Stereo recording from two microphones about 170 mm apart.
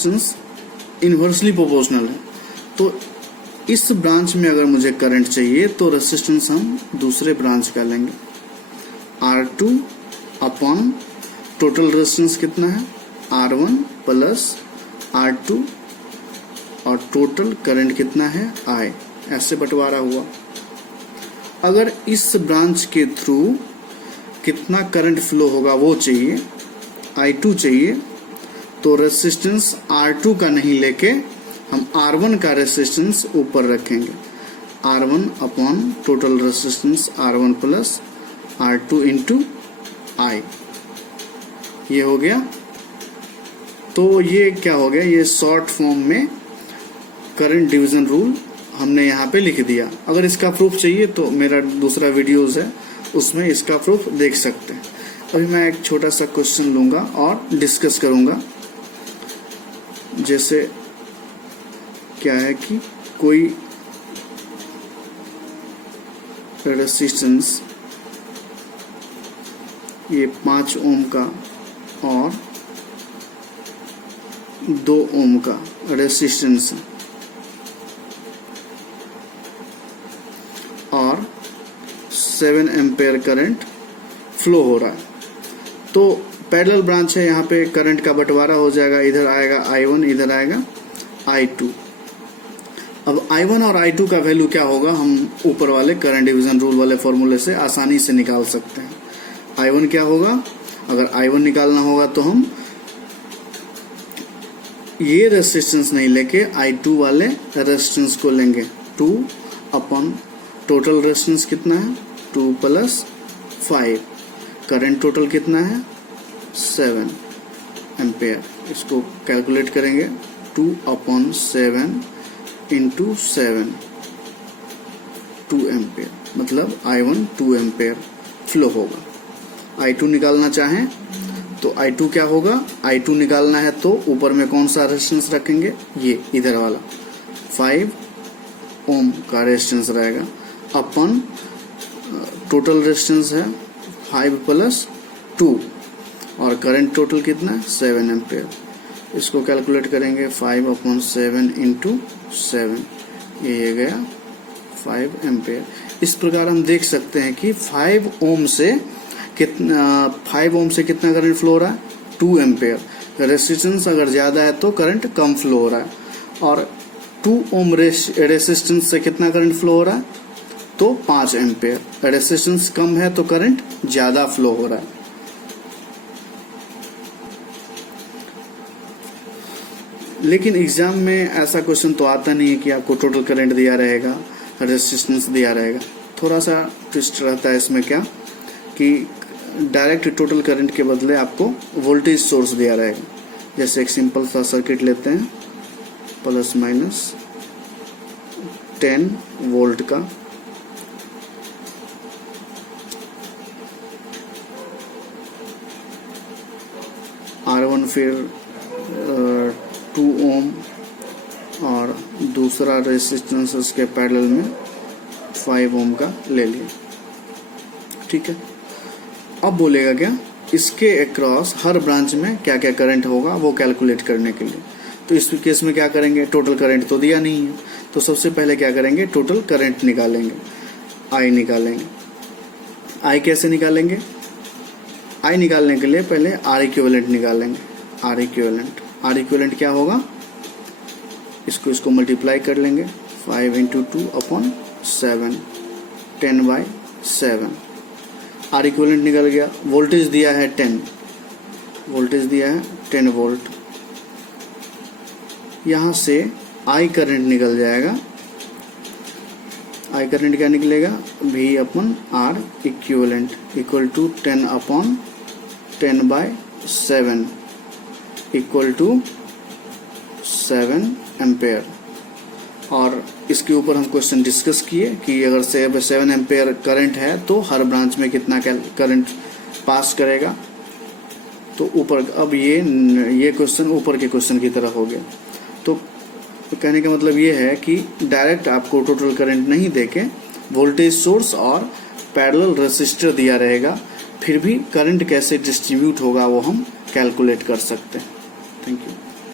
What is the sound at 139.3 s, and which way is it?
Speech, 60° left (ahead or behind).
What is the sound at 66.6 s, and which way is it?
Speech, 65° left (ahead or behind).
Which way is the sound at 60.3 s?
60° left (ahead or behind).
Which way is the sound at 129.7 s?
60° left (ahead or behind).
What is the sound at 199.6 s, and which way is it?
Speech, 55° left (ahead or behind).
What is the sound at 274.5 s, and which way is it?
Speech, 55° left (ahead or behind).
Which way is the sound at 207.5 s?
60° left (ahead or behind).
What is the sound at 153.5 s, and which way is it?
Speech, 65° left (ahead or behind).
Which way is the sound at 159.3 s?
60° left (ahead or behind).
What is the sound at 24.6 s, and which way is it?
Speech, 60° left (ahead or behind).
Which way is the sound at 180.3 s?
60° left (ahead or behind).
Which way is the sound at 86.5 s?
55° left (ahead or behind).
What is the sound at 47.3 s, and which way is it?
A man's voice, 65° left (ahead or behind).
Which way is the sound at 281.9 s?
50° left (ahead or behind).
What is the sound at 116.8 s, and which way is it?
Speech, 55° left (ahead or behind).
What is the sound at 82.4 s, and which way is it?
Speech, 70° left (ahead or behind).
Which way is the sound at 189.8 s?
65° left (ahead or behind).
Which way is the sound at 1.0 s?
60° left (ahead or behind).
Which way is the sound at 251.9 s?
50° left (ahead or behind).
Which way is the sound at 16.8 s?
60° left (ahead or behind).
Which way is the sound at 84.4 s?
55° left (ahead or behind).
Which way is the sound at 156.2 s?
55° left (ahead or behind).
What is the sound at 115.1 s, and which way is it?
Speech, 55° left (ahead or behind).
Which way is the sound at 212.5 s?
55° left (ahead or behind).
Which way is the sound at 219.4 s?
55° left (ahead or behind).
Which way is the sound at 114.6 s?
55° left (ahead or behind).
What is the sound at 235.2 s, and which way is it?
Speech, 55° left (ahead or behind).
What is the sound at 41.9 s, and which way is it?
Speech, 55° left (ahead or behind).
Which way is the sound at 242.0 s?
50° left (ahead or behind).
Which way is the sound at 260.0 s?
50° left (ahead or behind).